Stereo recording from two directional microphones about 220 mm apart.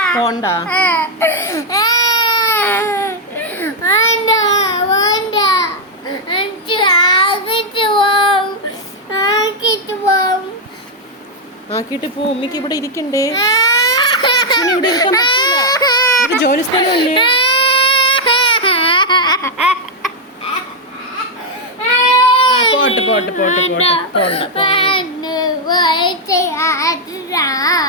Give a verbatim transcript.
പോണ്ട ആക്കിട്ട് പോ. ഉമ്മക്ക് ഇവിടെ ഇരിക്കണ്ടേ? ഇവിടെ ഇരിക്കാൻ പറ്റില്ല. ഇവിടെ ജോലി സ്ഥലമല്ലേ? പോട്ടെ പോട്ടെ പോട്ടെ പോട്ടെ പോണ്ട.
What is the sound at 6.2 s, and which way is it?
Child singing, 25° left (ahead or behind).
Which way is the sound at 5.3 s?
15° left (ahead or behind).